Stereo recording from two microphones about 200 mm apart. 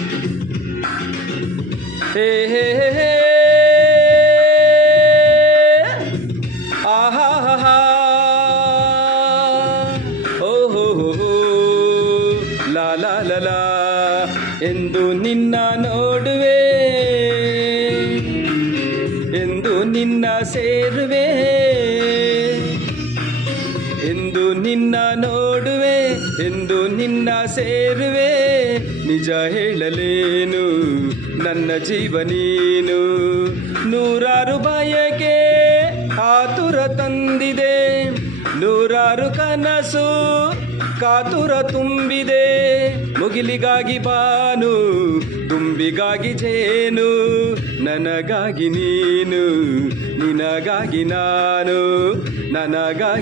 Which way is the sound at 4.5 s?
35° right (ahead or behind).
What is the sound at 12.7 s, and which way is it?
Music, 40° right (ahead or behind).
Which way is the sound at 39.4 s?
65° right (ahead or behind).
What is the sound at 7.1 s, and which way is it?
Music, 35° right (ahead or behind).